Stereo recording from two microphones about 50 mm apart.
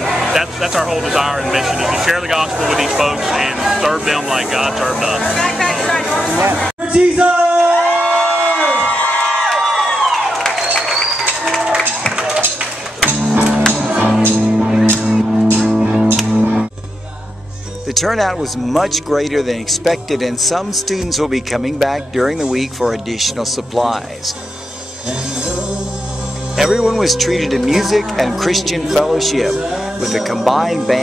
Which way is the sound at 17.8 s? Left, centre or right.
Centre.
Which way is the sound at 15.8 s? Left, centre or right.
Centre.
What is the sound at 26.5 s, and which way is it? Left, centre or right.
Speech, centre.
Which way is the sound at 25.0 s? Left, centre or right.
Centre.